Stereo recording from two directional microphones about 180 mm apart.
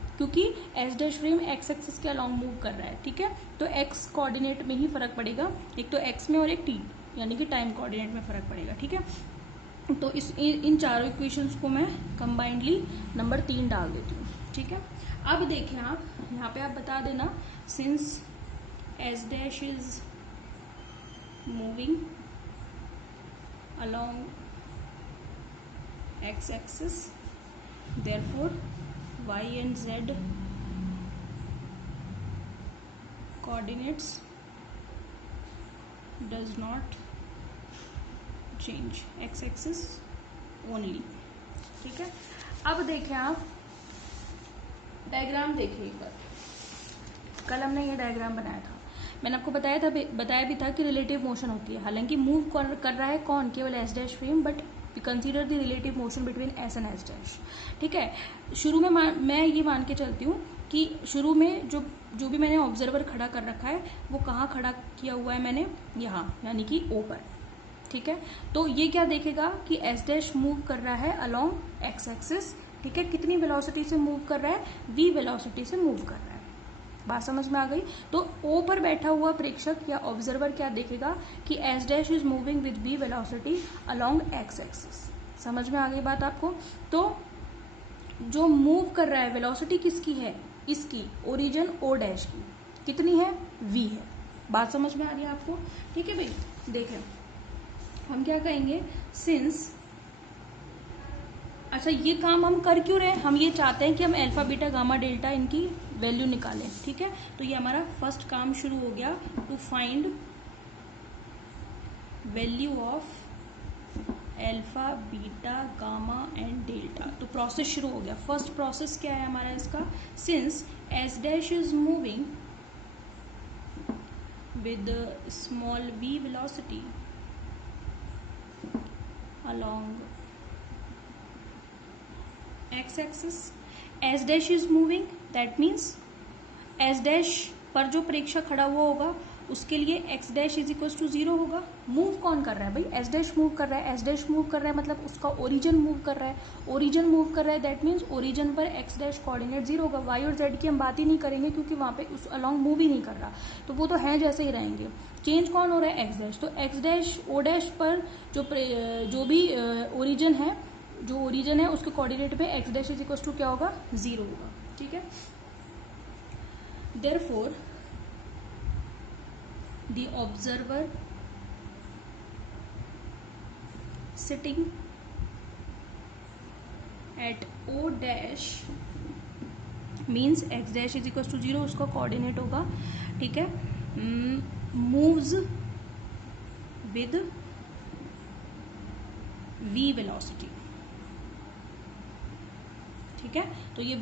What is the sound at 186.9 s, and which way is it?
A woman's voice, 45° right (ahead or behind).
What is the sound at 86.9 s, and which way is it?
A woman's voice, 30° right (ahead or behind).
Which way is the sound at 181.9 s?
25° right (ahead or behind).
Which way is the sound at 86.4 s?
25° right (ahead or behind).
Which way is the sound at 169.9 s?
55° right (ahead or behind).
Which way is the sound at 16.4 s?
25° right (ahead or behind).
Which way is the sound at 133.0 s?
40° right (ahead or behind).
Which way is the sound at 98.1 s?
40° right (ahead or behind).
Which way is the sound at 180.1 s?
45° right (ahead or behind).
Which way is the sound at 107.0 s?
40° right (ahead or behind).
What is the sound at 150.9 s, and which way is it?
A woman's voice, 20° right (ahead or behind).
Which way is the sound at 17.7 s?
40° right (ahead or behind).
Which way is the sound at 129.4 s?
45° right (ahead or behind).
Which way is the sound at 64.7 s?
30° right (ahead or behind).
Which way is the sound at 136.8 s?
40° right (ahead or behind).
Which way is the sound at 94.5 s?
20° right (ahead or behind).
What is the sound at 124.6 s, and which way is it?
Speech, 45° right (ahead or behind).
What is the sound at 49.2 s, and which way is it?
A woman's voice, 30° right (ahead or behind).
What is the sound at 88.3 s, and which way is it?
A woman's voice, 25° right (ahead or behind).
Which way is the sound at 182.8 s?
40° right (ahead or behind).